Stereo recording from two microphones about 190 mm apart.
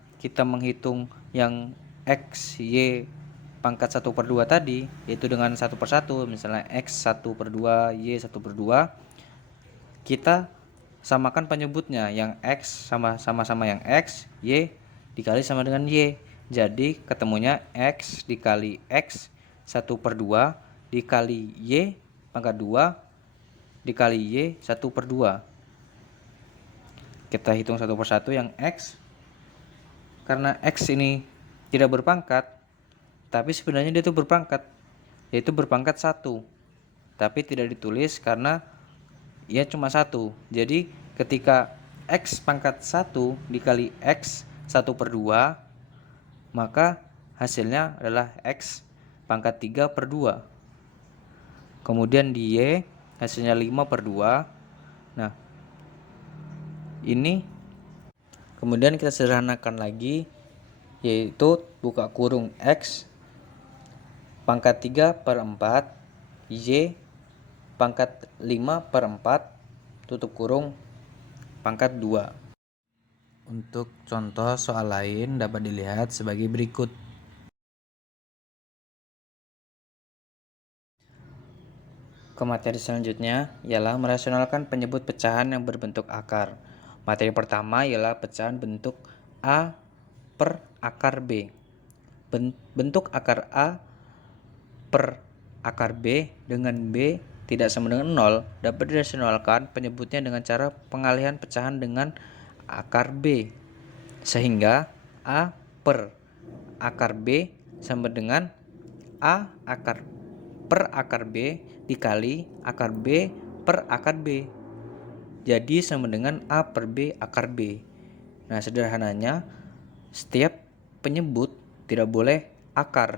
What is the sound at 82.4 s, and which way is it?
Speech, 20° left (ahead or behind).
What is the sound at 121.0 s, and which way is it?
A man's voice, 50° left (ahead or behind).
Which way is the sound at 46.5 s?
60° left (ahead or behind).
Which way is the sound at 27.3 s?
55° left (ahead or behind).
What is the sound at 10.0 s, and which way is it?
Speech, 55° left (ahead or behind).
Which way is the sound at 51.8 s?
60° left (ahead or behind).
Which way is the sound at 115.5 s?
45° left (ahead or behind).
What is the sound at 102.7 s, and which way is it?
A man's voice, 50° left (ahead or behind).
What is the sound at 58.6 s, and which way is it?
Speech, 35° left (ahead or behind).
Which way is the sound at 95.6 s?
45° left (ahead or behind).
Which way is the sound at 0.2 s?
55° left (ahead or behind).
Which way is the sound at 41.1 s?
60° left (ahead or behind).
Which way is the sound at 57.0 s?
60° left (ahead or behind).